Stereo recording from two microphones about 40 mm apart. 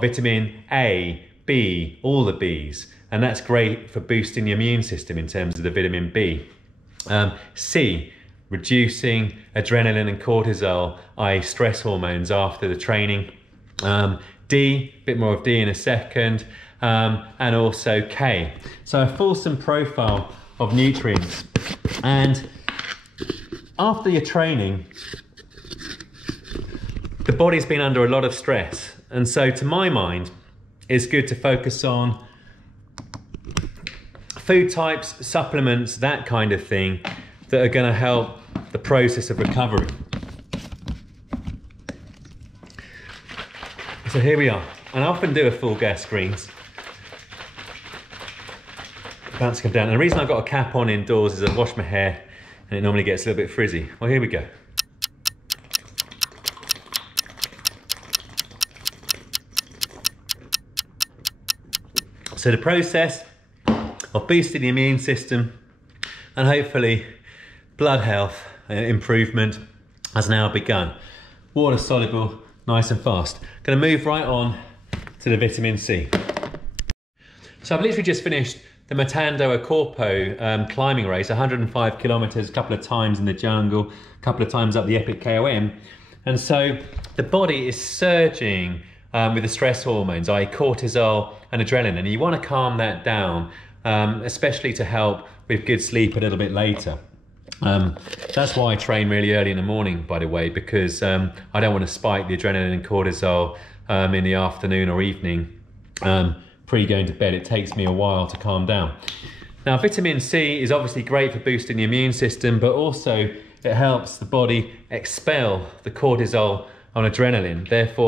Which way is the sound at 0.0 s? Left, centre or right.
Right.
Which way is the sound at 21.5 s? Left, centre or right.
Right.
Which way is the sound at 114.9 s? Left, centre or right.
Right.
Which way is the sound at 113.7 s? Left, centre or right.
Right.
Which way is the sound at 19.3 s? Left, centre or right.
Right.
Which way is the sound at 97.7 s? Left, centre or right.
Right.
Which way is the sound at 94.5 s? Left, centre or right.
Right.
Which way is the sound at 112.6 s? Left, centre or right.
Right.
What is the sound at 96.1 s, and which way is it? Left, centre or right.
Speech, right.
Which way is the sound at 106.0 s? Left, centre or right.
Right.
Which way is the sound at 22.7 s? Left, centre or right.
Right.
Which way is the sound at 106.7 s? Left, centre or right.
Right.